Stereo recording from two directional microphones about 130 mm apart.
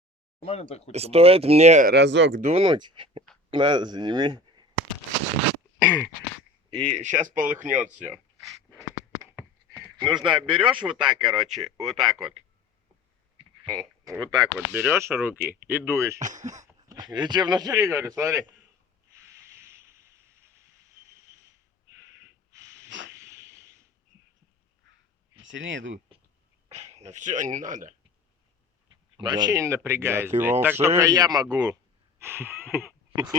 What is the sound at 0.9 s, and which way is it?
Speech, 55° right (ahead or behind).